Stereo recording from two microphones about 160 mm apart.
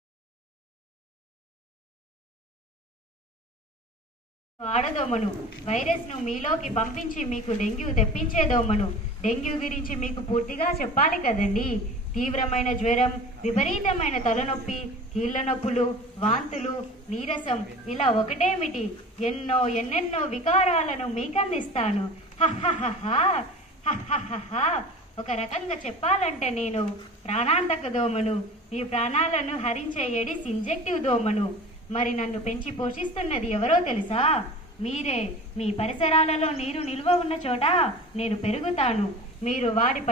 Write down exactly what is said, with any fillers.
ఆడదోమను వైరస్ను మీలోకి పంపించి మీకు డెంగ్యూ తెప్పించే దోమను. డెంగ్యూ గురించి మీకు పూర్తిగా చెప్పాలి కదండి. తీవ్రమైన జ్వరం, విపరీతమైన తలనొప్పి, కీళ్ల నొప్పులు, వాంతులు, నీరసం, ఇలా ఒకటేమిటి ఎన్నో ఎన్నెన్నో వికారాలను మీకందిస్తాను. హహహహా ఒక రకంగా చెప్పాలంటే నేను ప్రాణాంతక దోమను, మీ ప్రాణాలను హరించే ఎడిస్ ఇంజెక్టివ్ దోమను. మరి నన్ను పెంచి పోషిస్తున్నది ఎవరో తెలుసా? మీరే. మీ పరిసరాలలో నీరు నిల్వ ఉన్న చోట నేను పెరుగుతాను. మీరు వాడి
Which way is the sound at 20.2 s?
45° left (ahead or behind).